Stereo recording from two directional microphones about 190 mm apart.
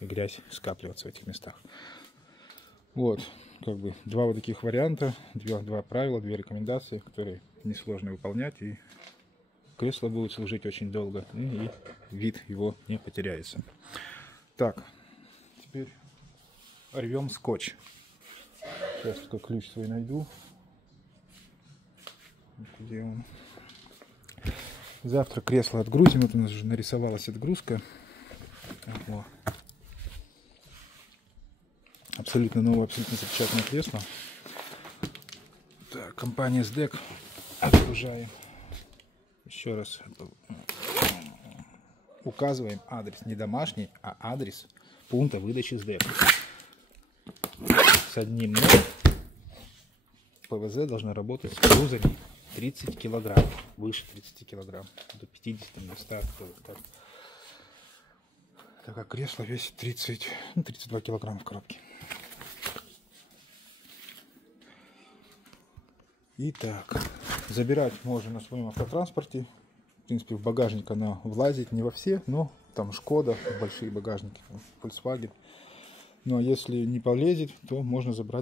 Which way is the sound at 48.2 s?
35° left (ahead or behind).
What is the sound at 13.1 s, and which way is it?
Speech, 10° left (ahead or behind).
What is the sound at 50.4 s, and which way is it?
Speech, 20° left (ahead or behind).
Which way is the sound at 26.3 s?
65° left (ahead or behind).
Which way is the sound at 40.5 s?
40° left (ahead or behind).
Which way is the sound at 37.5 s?
40° left (ahead or behind).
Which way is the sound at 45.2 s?
40° left (ahead or behind).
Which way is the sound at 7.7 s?
10° left (ahead or behind).